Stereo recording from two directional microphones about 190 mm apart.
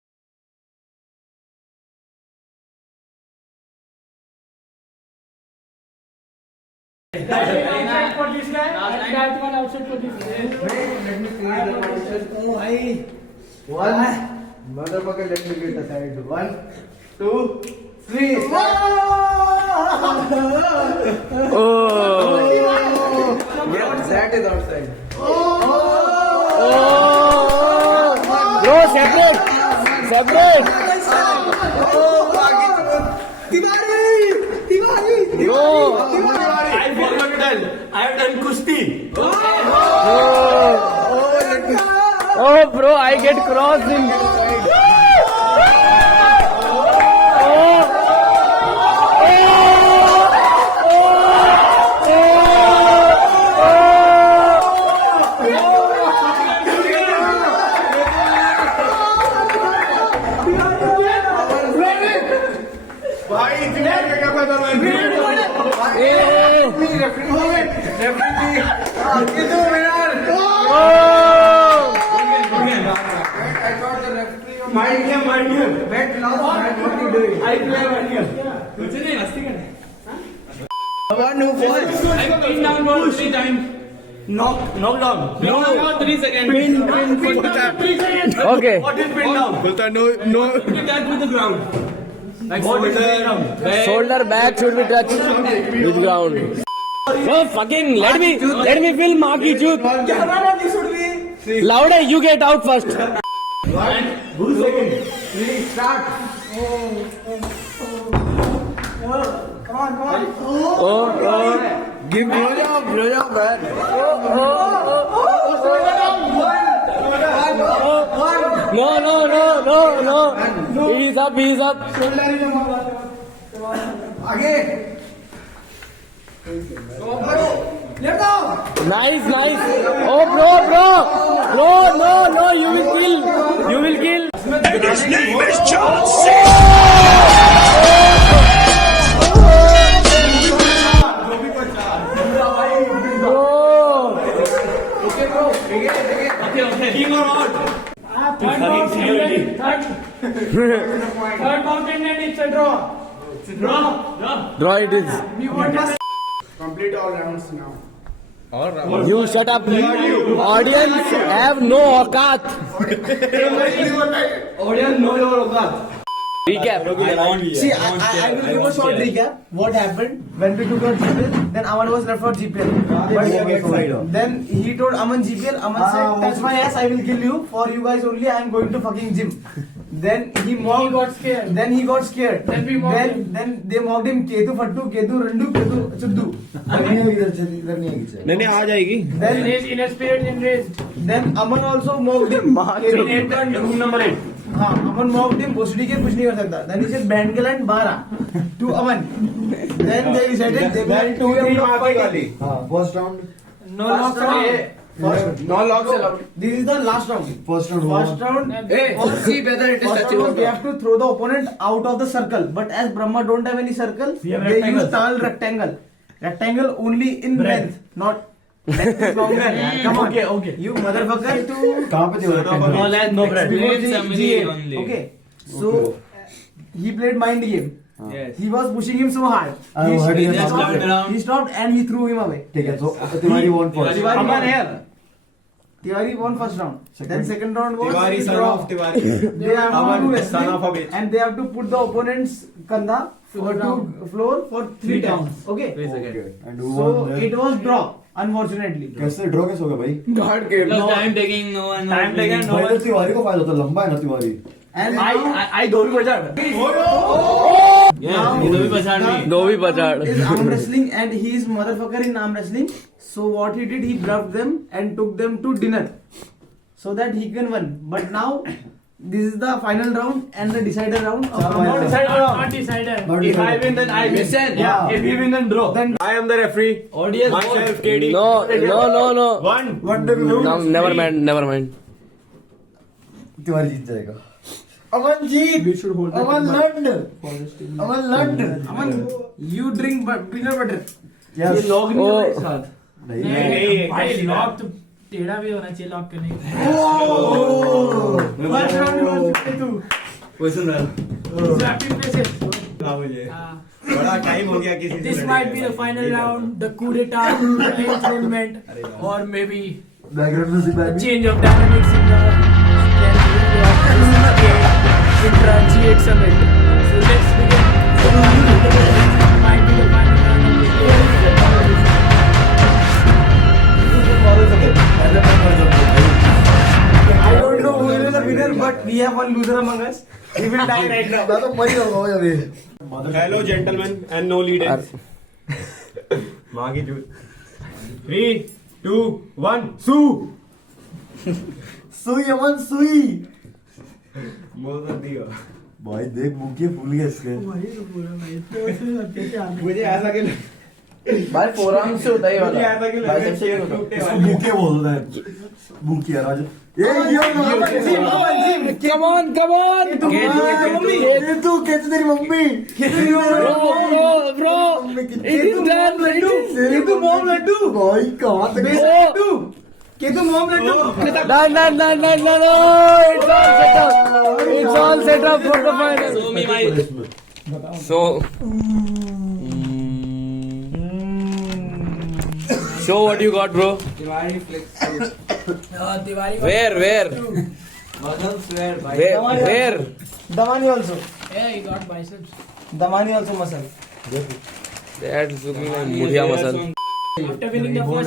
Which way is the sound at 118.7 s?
30° right (ahead or behind).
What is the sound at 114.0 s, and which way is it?
Speech, 15° right (ahead or behind).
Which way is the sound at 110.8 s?
20° right (ahead or behind).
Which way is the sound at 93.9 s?
15° right (ahead or behind).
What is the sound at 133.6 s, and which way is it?
A man's voice, 10° right (ahead or behind).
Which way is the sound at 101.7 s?
30° right (ahead or behind).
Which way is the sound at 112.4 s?
35° right (ahead or behind).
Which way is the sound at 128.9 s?
25° right (ahead or behind).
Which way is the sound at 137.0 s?
Centre (ahead or behind).